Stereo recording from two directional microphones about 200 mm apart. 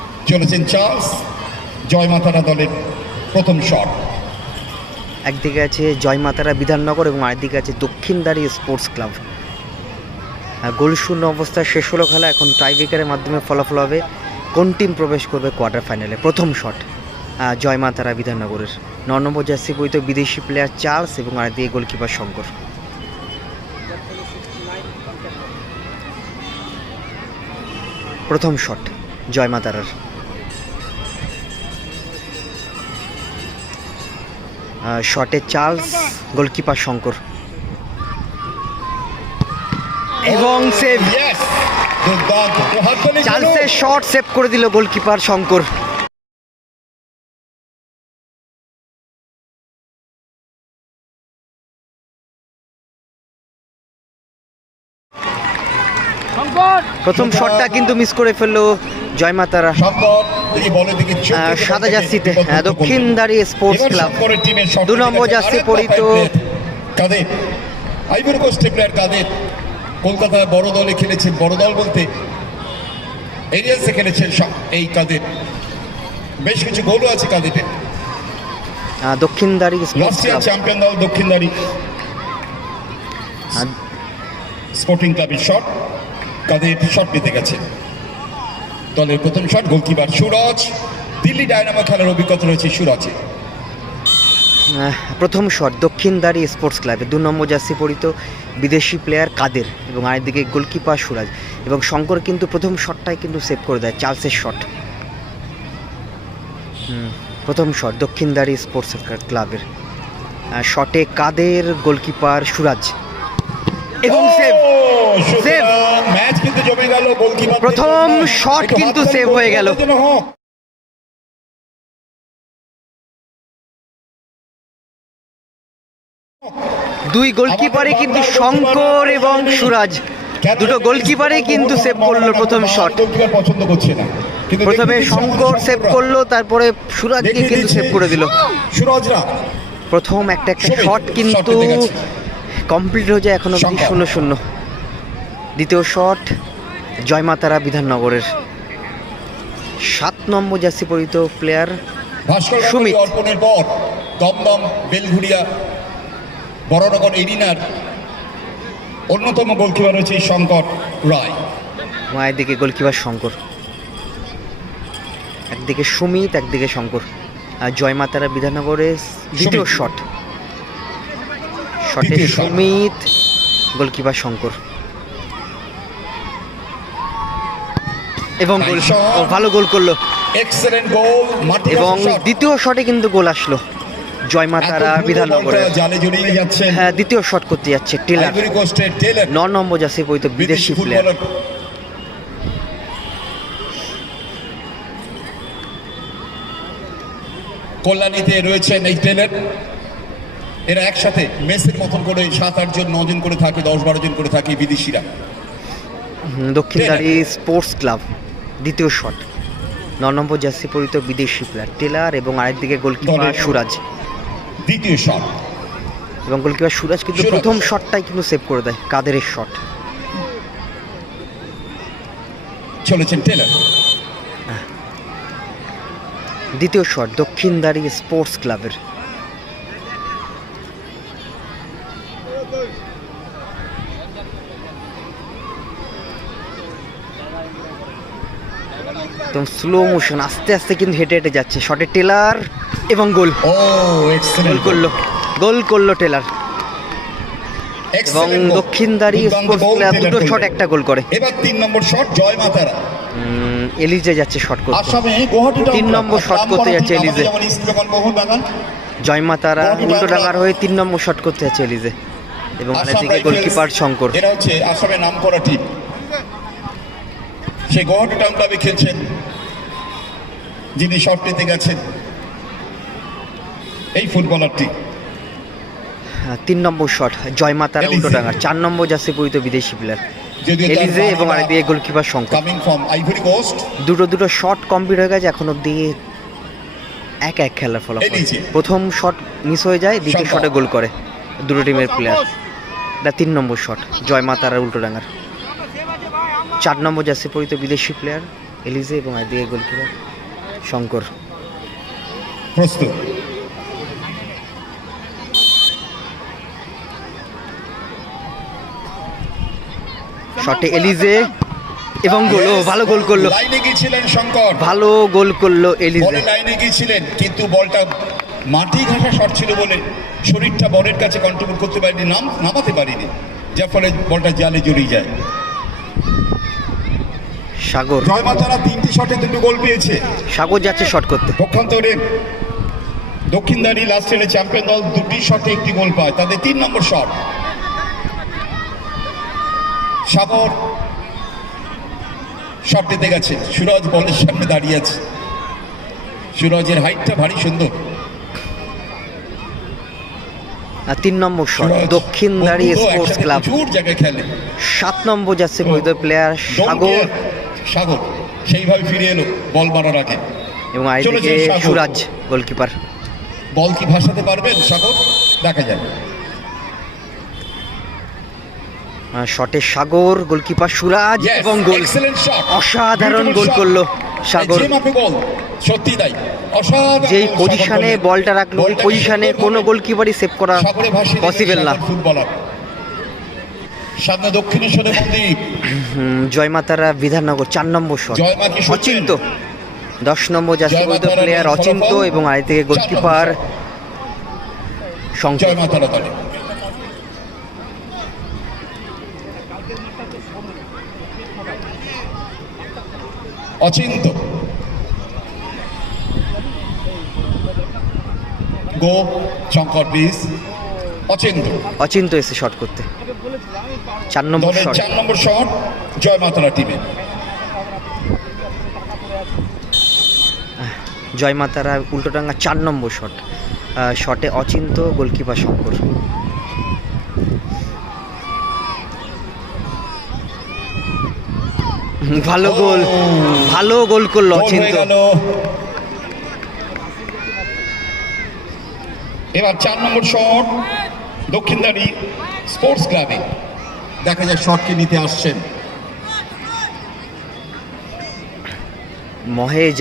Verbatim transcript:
চলেছেন চার্লস, জয়মাতারা দলের প্রথম শট। একদিকে আছে জয়মাতারা বিধাননগর এবং আরেকদিকে আছে দক্ষিণদ্বারী স্পোর্টস ক্লাব। গোল শূন্য অবস্থায় শেষ হলো খেলা। এখন টাইব্রেকারের মাধ্যমে ফলাফল হবে কোন টিম প্রবেশ করবে কোয়ার্টার ফাইনালে। প্রথম শট জয়মাতারা বিধাননগরের, ন নম্বর জার্সি পরিহিত বিদেশি প্লেয়ার চার্লস এবং আরেকদিকে গোলকিপার শঙ্কর। প্রথম শট জয়মাতারার। শটে চার্লস, গোলকিপার শঙ্কর এবং সেভ। চার্লসের শট সেভ করে দিল গোলকিপার শঙ্কর। প্রথম শটটা কিন্তু মিস করে ফেললো জয়মাতারা সাদা জার্সিতে দক্ষিণদ্বারী স্পোর্টস ক্লাব। দু নম্বর জার্সি পরিহিত আইভরি কোস্ট প্লেয়ার কাদের, কলকাতায় বড় দলে খেলেছেন, বড় দল বলতে এরিয়ালসে খেলেছেন এই কাদের, বেশ কিছু গোলও আছে কাদেরের। দক্ষিণদ্বারী রাশিয়ার চ্যাম্পিয়ন দল দক্ষিণদ্বারী স্পোর্টিং ক্লাবের শট। কাদের শট নিতে গেছে, দলের প্রথম shot. Goalkeeper Suraj, Delhi Dynamo খেলার অভিজ্ঞতা রয়েছে সুরজে। প্রথম শট দক্ষিণদ্বারী স্পোর্টস ক্লাবে, দু নম্বর জার্সি পরিহিত বিদেশি প্লেয়ার কাদের এবং আরেকদিকে গোলকিপার সুরাজ এবং শঙ্কর কিন্তু প্রথম শটটাই কিন্তু সেভ করে দেয় চার্লসের শট। প্রথম শট দক্ষিণদ্বারী স্পোর্টস ক্লাবের, শটে কাদের, গোলকিপার সুরাজ এবং সেভ। সেভ ম্যাচ কিন্তু জমে গেল, গোলকিপার প্রথম শট কিন্তু সেভ হয়ে গেল। দুই গোলকিপারে কিন্তু শঙ্কর এবং সুরাজ দুটো গোলকিপারে কিন্তু সেভ করলো প্রথম শট। পছন্দ করছে না, প্রথমে শঙ্কর সেভ করলো, তারপরে সুরাজকে কিন্তু সেভ করে দিল। সুরাজরা প্রথম একটা একটা শট কিন্তু কমপ্লিট হয়ে যায়, এখনো শূন্য শূন্য। দ্বিতীয় শট জয়মাতারা বিধাননগরের, সাত নম্বর জার্সি পরিহিত প্লেয়ার সুমিত। অর্পণের পর দমদম বেলঘুরিয়া বড়নগর এরিনার অন্যতম গোলকিপার হচ্ছে শঙ্কর রায়। মায়ের দিকে গোলকিপার শঙ্কর, একদিকে সুমিত একদিকে শঙ্কর। আর জয়মাতারা বিধাননগরের দ্বিতীয় শট, শটে সুমিত, গোলকিপার শঙ্কর এবং গোল, ভালো গোল করলো এবং দ্বিতীয় শটে কিন্তু গোল আসলো জয়মাতারা বিধাননগরের। হ্যাঁ, দ্বিতীয় শট করতে যাচ্ছে টেলার, ন নম্বর জার্সি পরিহিত বিদেশি প্লেয়ার। কল্যাণীতে রয়েছেন এই টেলার। এরা একসাথে মেসের মতন করে সাত আট জন নজন করে থাকে, দশ বারো জন করে থাকে বিদেশিরা। দক্ষিণদ্বারী স্পোর্টস ক্লাব দ্বিতীয় শট, ন নম্বর জার্সি পরিহিত বিদেশি প্লেয়ার টেলার এবং আরেকদিকে গোলকিপার সুরাজ। দ্বিতীয় শট এবং গোলকিপার সুরাজ কিন্তু প্রথম শটটাই কিন্তু সেভ করে দেয় কাদেরের শট। চলেছেন টেলার। দ্বিতীয় শট দক্ষিণদ্বারী স্পোর্টস ক্লাবের, একদম স্লো মোশন, আস্তে আস্তে কিন্তু হেঁটে হেঁটে যাচ্ছে। শটের টেলার এবং গোল, গোল করলো গোল করলো টেলার। এবং দক্ষিণদারি স্পোর্টস ক্লাব দুটো শট একটা গোল করে। এবার তিন নম্বর শট জয় মাতারা। এলিজে যাচ্ছে শট করতে, তিন নম্বর শট করতে যাচ্ছে এলিজে। জয় মাতারা উল্টোডাঙ্গার হয়ে তিন নম্বর শট করতে যাচ্ছে এলিজে। এবং আরেকদিকে গোলকিপার শঙ্কর। এরা হচ্ছে আসামের নাম করা টিম, সেই গৌহাটি টাউন ক্লাবে খেলছেন যিনি শট নিতে গেছেন এই ফুটবলারটি। তিন নম্বর শট জয় মাতারা উল্টোডাঙ্গার, চার নম্বর যাচ্ছে পরিত বিদেশি প্লেয়ার এলিজে এবং আরেকদিকে গোলকিপার শঙ্কর। দুটো দুটো শট কমপ্লিট হয়ে গেছে এখন অব্দি, এক এক খেলার ফলাফল। প্রথম শট মিস হয়ে যায়, দ্বিতীয় শটে গোল করে দুটো টিমের প্লেয়ার। এটা তিন নম্বর শট জয় মাতারা উল্টোডাঙ্গার, চার নম্বর যাচ্ছে পরিত বিদেশি প্লেয়ার এলিজে এবং আরেকদিকে গোলকিপার শঙ্কর। প্রস্তুত শটে এলিজে এবং গোল, ভালো গোল করলো, লাইনে গিয়েছিলেন শঙ্কর, ভালো গোল করলো এলিজে। লাইনে গিয়েছিলেন কিন্তু বলটা মাটি ঘাসা শট ছিল বলে শরীরটা বলের কাছে কন্ট্রিবিউট করতে পারেনি, নাম নামাতে পারিনি, যার ফলে বলটা জালে জড়িয়ে যায়। সাগর জয় মাতারা তিনটি শটে দুটো গোল পেয়েছে। সাগর যাচ্ছে শট করতে। পক্ষান্তরে দক্ষিণদারি লাস্ট এর চ্যাম্পিয়ন দল দুটি শটে একটি গোল পায়, তাদের তিন নম্বর শট। সাগর শট দিতে গেছে, সুরজ বলের সামনে দাঁড়িয়ে আছে। সুরজের হাইটটা ভারী সুন্দর। আর তিন নম্বর শট দক্ষিণদারি স্পোর্টস ক্লাব, প্রচুর জায়গায় খেলে। সাত নম্বর যাচ্ছে বৈধ প্লেয়ার সাগর। সাগর সেইভাবে ফিরে এলো বল মারার আগে। এবং আইদিকে সুরাজ গোলকিপার। বল কি ভাসাতে পারবেন সাগর, দেখা যায়। শটে সাগর, গোলকিপার সুরাজ এবং গোল। অসাধারণ গোল করলো সাগর। সত্যি তাই, যেই পজিশনে বলটা রাখলো ওই পজিশনে কোনো গোলকিপারই সেভ করা পসিবল না। ফুটবলার সামনে দক্ষিণেশ্বরের মন্দির। জয় মাতারা বিধাননগর, চার নম্বর শট অচিন্ত। দশ নম্বর যাচ্ছে প্লেয়ার অচিন্ত এবং আড়াই থেকে গোলকিপার জয় মাতারা দলে। অচিন্ত গো শঙ্কর প্লিজ। অচিন্ত অচিন্ত এসে শট করতে, চার নম্বর শট চার নম্বর শট জয় মাতারা টিমে। জয় মাতারা উল্টোডাঙ্গা চার নম্বর শট, শটে অচিন্ত, গোলকিপার শঙ্কর। ভালো গোল, ভালো গোল করলো অচিন্ত। এবার চার নম্বর শট দক্ষিণদারি স্পোর্টস ক্লাবে। দেখা যায় শটকে নিতে আসছেন মহেশ।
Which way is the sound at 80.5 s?
50° left (ahead or behind).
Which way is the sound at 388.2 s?
55° left (ahead or behind).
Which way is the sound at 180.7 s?
50° left (ahead or behind).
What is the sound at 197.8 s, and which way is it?
A man's voice, 55° left (ahead or behind).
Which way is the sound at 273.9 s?
55° left (ahead or behind).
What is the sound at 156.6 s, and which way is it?
A man's voice, 50° left (ahead or behind).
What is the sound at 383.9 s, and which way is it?
A man's voice, 45° left (ahead or behind).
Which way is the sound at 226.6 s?
Centre (ahead or behind).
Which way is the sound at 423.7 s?
5° left (ahead or behind).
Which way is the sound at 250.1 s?
Centre (ahead or behind).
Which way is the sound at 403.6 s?
45° left (ahead or behind).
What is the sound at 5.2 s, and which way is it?
Speech, 5° left (ahead or behind).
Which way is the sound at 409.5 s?
50° left (ahead or behind).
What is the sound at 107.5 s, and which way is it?
Speech, 5° left (ahead or behind).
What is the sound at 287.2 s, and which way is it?
Speech, 5° left (ahead or behind).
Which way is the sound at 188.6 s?
50° left (ahead or behind).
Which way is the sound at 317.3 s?
55° left (ahead or behind).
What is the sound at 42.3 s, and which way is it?
Speech, 45° left (ahead or behind).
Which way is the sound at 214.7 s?
45° left (ahead or behind).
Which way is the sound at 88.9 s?
45° left (ahead or behind).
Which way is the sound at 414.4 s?
55° left (ahead or behind).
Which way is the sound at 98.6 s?
Centre (ahead or behind).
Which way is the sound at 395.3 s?
50° left (ahead or behind).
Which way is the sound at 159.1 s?
55° left (ahead or behind).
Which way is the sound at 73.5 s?
45° left (ahead or behind).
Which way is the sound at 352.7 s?
55° left (ahead or behind).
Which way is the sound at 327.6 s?
5° left (ahead or behind).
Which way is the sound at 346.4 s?
55° left (ahead or behind).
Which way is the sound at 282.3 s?
50° left (ahead or behind).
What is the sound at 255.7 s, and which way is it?
Speech, centre (ahead or behind).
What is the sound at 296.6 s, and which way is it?
Speech, 5° left (ahead or behind).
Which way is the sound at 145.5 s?
Centre (ahead or behind).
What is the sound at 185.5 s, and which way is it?
A man's voice, 50° left (ahead or behind).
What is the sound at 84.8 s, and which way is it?
A man's voice, 45° left (ahead or behind).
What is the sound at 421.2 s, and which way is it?
Speech, centre (ahead or behind).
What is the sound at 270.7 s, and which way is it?
A man's voice, 55° left (ahead or behind).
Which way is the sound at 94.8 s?
Centre (ahead or behind).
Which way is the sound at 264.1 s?
55° left (ahead or behind).